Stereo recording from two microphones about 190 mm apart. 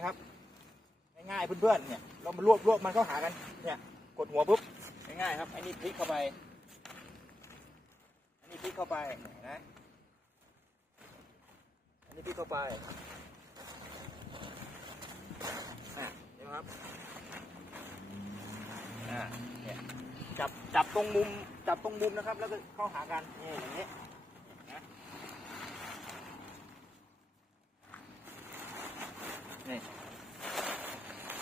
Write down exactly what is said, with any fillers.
ครับง่ายๆเพื่อนๆเนี่ยเรามารวบรวบมันเข้าหากันเนี่ยกดหัวปุ๊บง่ายๆครับอันนี้พลิกเข้าไปอันนี้พลิกเข้าไปนะอันนี้พลิกเข้าไปอ่ะเห็นไหมครับอ่าเนี่ยจับจับตรงมุมจับตรงมุมนะครับแล้วก็เข้าหากันนี่อย่างนี้นะนี่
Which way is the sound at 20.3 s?
5° left (ahead or behind).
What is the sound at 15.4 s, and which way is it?
Walk, 20° right (ahead or behind).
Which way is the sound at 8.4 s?
Centre (ahead or behind).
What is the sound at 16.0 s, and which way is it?
Boat, 15° right (ahead or behind).